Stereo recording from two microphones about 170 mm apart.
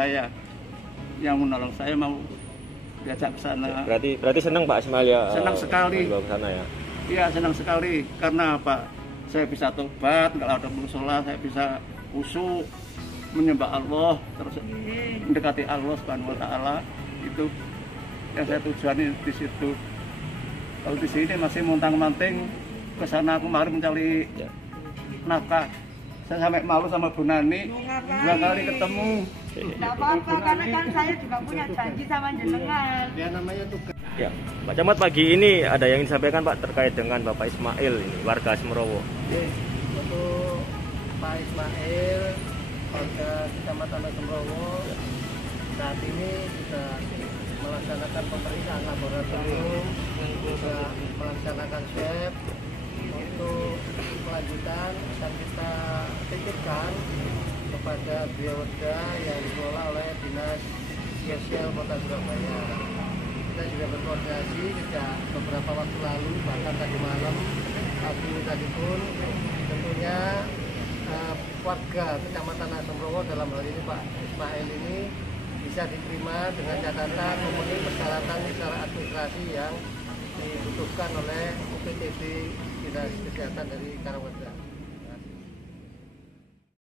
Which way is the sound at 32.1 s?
5° left (ahead or behind).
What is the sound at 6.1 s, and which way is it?
Speech, 20° right (ahead or behind).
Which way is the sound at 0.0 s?
5° left (ahead or behind).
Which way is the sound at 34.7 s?
20° right (ahead or behind).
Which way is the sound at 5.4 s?
5° left (ahead or behind).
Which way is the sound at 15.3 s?
10° left (ahead or behind).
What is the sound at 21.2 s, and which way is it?
A man's voice, 15° left (ahead or behind).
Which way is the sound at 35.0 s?
10° right (ahead or behind).